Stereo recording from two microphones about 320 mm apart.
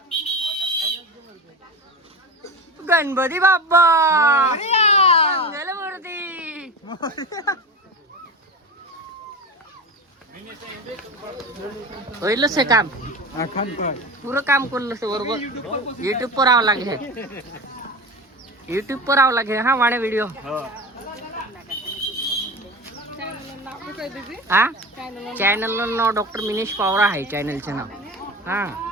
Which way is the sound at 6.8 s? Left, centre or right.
Centre.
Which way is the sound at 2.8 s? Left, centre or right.
Centre.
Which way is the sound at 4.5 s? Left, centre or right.
Left.